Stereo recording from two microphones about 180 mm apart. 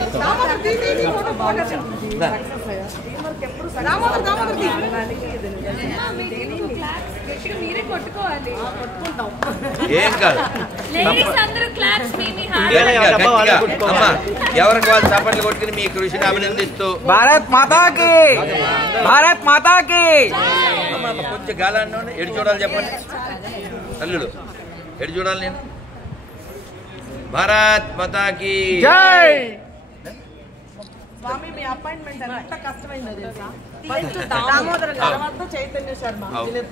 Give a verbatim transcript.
ఏం కాదు ఎవరికి వాళ్ళు చప్పట్లు కొట్టుకుని మీ కృషిని అభినందిస్తూ భారత్ మాతాకి భారత్ మాతాకి కొంచెం గాలాన్ని ఎడు చూడాలి చెప్పండి తల్లుడు ఎడు చూడాలి నేను భారత్ మాతాకి జై స్వామి మీ అపాయింట్మెంట్ ఎంత కష్టమైందో తెలుసా ఫస్ట్ దామోదర్ గారు చైతన్య శర్మ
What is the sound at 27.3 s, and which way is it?
Mantra, centre (ahead or behind).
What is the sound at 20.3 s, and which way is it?
Speech, 20° right (ahead or behind).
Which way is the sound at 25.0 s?
5° right (ahead or behind).